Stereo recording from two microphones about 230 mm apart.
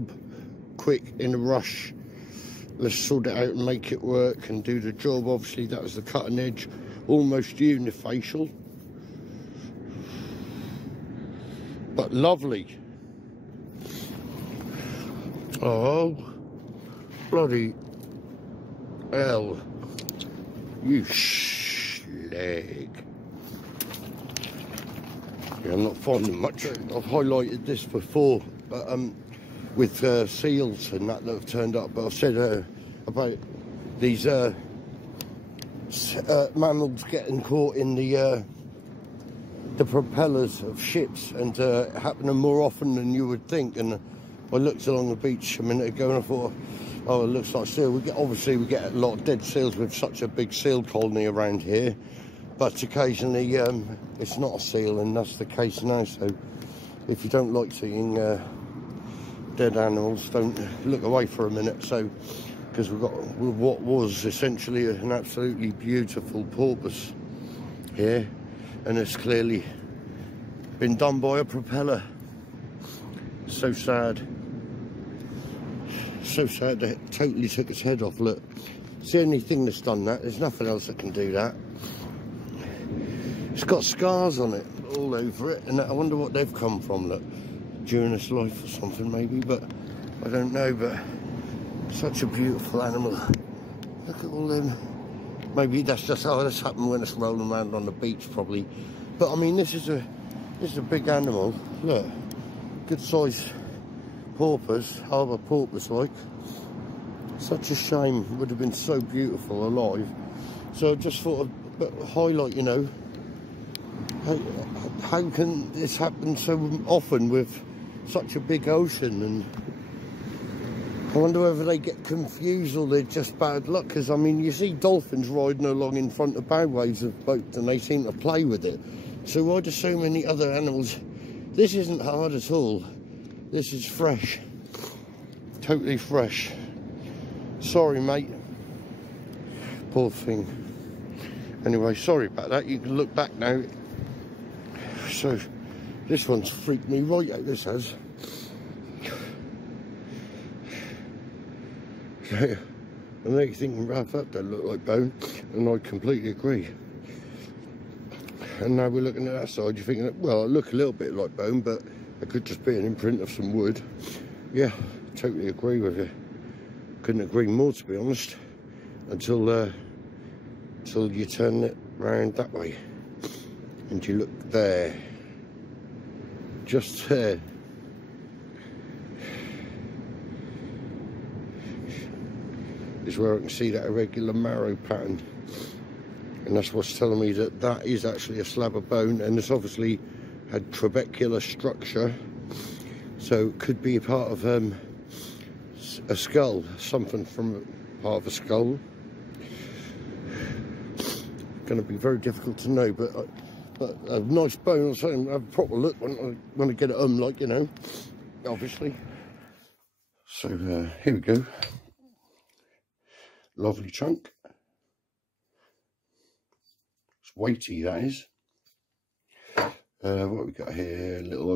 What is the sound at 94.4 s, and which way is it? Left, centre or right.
Speech, centre.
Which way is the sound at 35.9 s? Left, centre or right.
Centre.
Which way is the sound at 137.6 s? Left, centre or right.
Centre.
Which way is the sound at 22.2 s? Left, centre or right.
Centre.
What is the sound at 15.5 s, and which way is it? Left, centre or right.
Speech, centre.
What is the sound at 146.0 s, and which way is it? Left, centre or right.
Speech, centre.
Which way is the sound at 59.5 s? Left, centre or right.
Centre.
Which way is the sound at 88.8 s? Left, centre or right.
Left.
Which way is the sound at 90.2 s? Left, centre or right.
Centre.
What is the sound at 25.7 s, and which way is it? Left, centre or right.
Speech, centre.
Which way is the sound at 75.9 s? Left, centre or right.
Left.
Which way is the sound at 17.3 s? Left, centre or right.
Centre.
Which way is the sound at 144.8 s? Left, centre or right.
Centre.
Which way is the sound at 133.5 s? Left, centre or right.
Left.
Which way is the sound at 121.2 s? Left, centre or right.
Centre.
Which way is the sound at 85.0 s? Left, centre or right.
Centre.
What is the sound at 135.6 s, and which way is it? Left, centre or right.
Speech, centre.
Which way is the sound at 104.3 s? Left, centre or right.
Centre.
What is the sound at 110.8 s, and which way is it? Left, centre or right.
Speech, left.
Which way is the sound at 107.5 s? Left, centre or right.
Centre.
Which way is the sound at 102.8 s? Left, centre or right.
Centre.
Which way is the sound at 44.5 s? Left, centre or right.
Centre.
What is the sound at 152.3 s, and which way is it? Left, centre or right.
A man's voice, centre.